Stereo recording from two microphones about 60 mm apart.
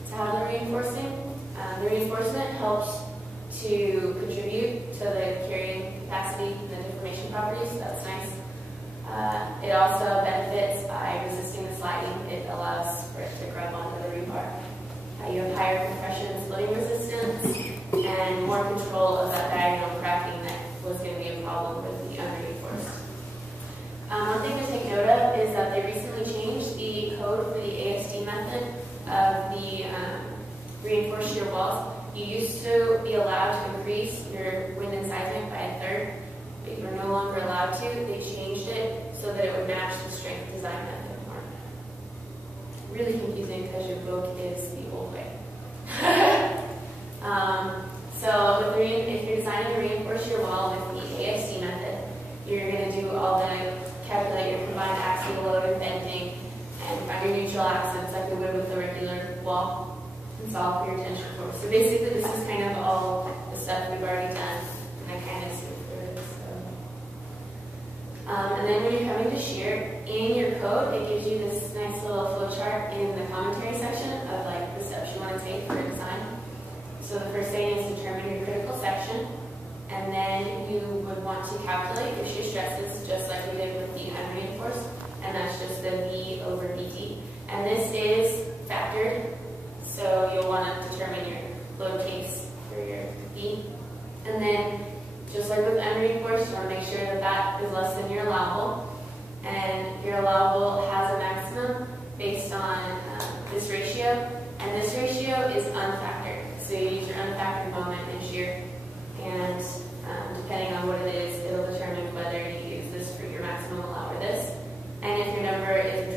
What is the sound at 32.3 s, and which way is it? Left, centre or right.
A woman's voice, right.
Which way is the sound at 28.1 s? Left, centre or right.
Right.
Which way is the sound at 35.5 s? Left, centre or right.
Right.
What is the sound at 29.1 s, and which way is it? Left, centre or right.
Music, right.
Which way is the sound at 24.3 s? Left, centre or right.
Centre.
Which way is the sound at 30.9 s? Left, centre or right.
Right.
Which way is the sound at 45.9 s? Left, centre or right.
Right.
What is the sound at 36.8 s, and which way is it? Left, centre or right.
A woman's voice, right.